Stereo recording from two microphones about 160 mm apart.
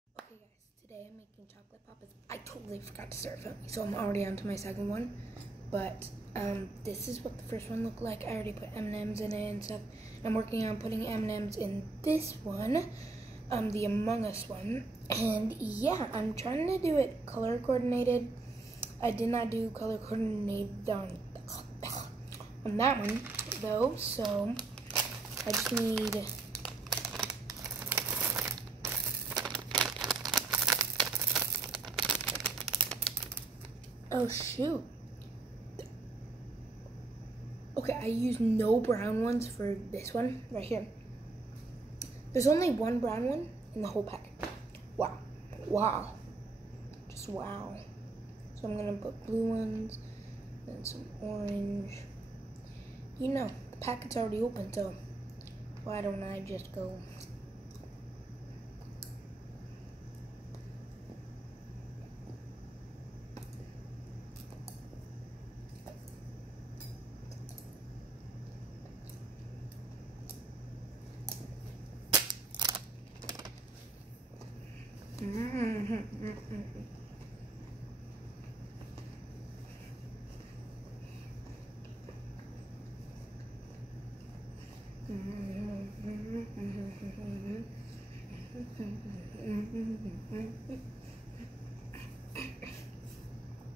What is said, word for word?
Okay guys, today I'm making chocolate papas. I totally forgot to start filming, so I'm already on to my second one. But um, this is what the first one looked like. I already put M and M's in it and stuff. I'm working on putting M and M's in this one, um, the Among Us one. And yeah, I'm trying to do it color coordinated. I did not do color coordinated on, on that one though, so I just need oh shoot. Okay, I used no brown ones for this one right here. There's only one brown one in the whole packet. Wow. Wow. Just wow. So I'm gonna put blue ones and some orange. You know, the packet's already open, so why don't I just go? Mm-hmm, mm-hmm.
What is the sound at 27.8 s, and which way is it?
Crumpling, 10° right (ahead or behind).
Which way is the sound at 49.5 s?
20° left (ahead or behind).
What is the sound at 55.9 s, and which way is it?
A woman's voice, 15° left (ahead or behind).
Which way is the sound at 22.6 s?
40° right (ahead or behind).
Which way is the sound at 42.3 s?
20° left (ahead or behind).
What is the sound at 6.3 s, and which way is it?
A woman's voice, 20° left (ahead or behind).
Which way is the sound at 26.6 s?
Centre (ahead or behind).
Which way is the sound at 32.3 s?
5° left (ahead or behind).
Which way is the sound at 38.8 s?
15° left (ahead or behind).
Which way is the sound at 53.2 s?
15° left (ahead or behind).